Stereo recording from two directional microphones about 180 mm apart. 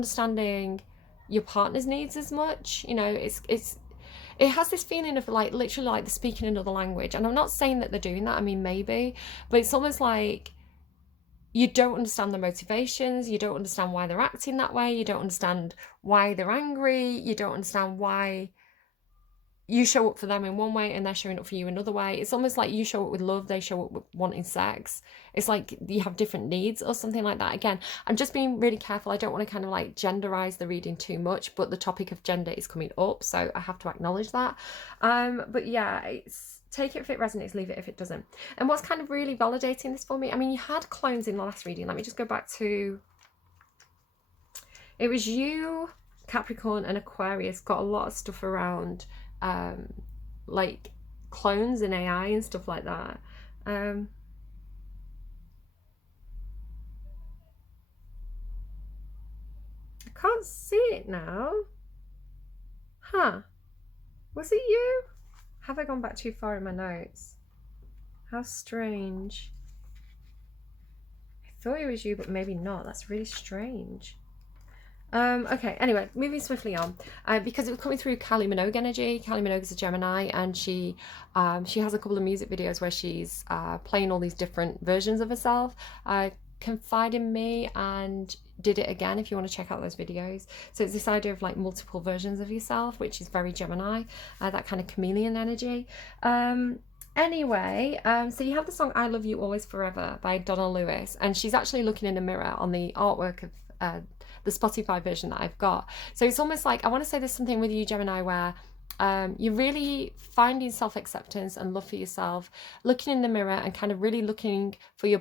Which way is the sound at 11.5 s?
35° left (ahead or behind).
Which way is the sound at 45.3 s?
10° left (ahead or behind).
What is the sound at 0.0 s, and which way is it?
A woman's voice, 25° left (ahead or behind).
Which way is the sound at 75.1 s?
10° left (ahead or behind).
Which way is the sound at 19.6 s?
45° left (ahead or behind).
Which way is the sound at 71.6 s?
5° left (ahead or behind).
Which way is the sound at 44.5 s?
5° left (ahead or behind).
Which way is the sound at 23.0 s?
35° left (ahead or behind).